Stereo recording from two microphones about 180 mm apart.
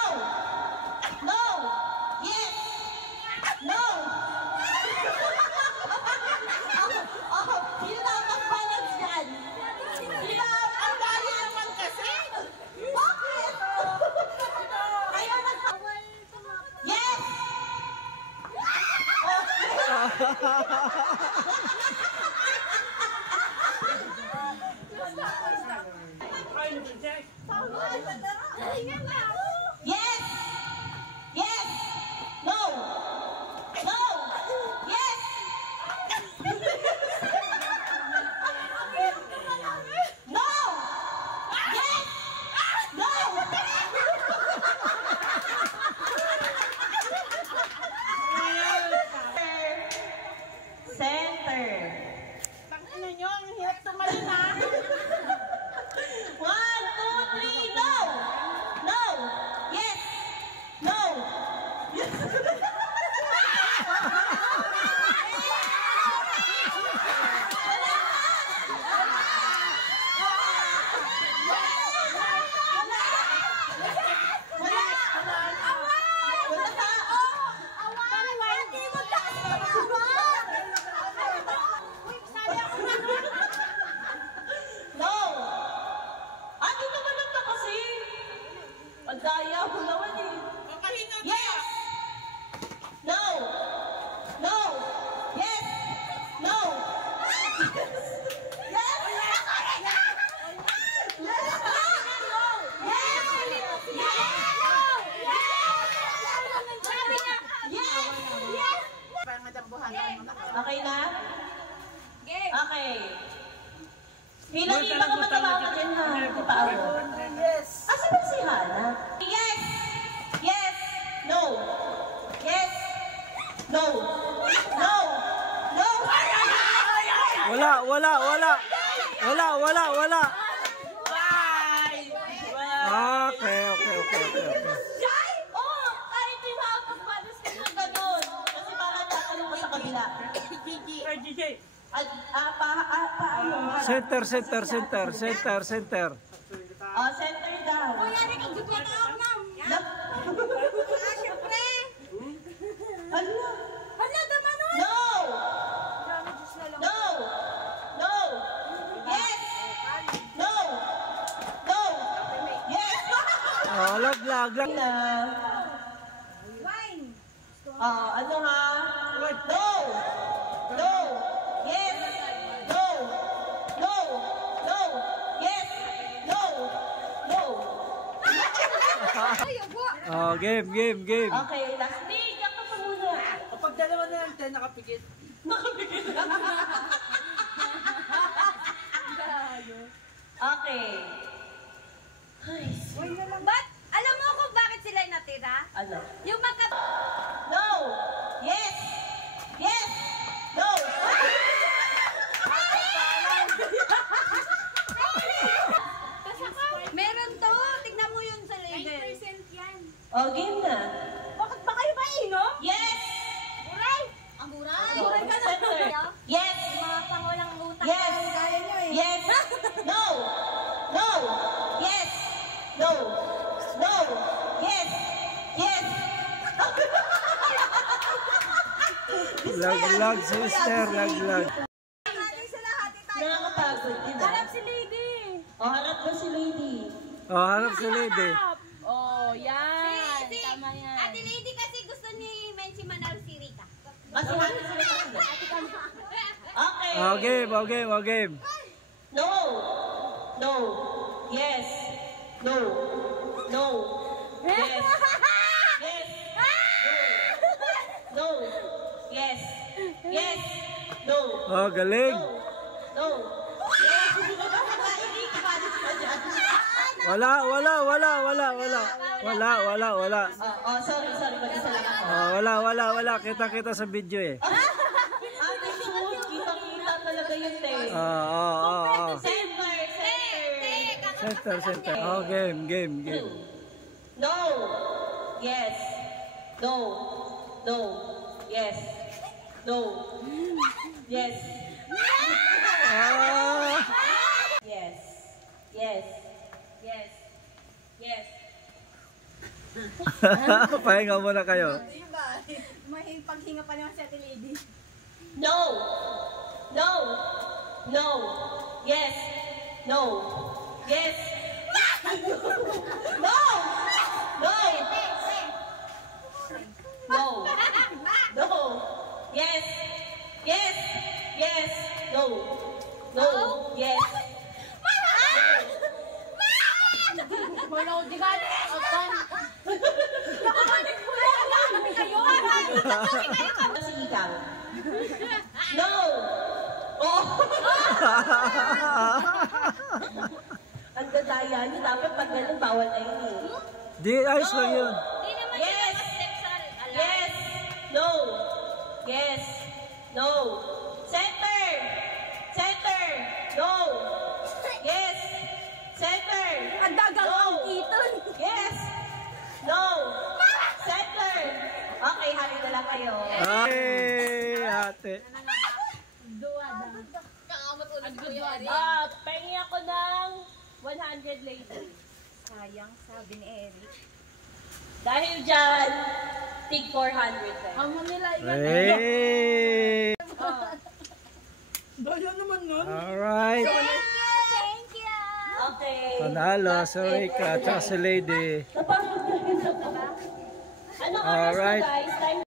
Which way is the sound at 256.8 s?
30° right (ahead or behind).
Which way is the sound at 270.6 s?
30° right (ahead or behind).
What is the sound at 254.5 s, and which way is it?
Giggle, 35° right (ahead or behind).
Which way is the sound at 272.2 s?
10° left (ahead or behind).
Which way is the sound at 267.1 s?
10° left (ahead or behind).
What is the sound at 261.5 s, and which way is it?
Speech, 10° left (ahead or behind).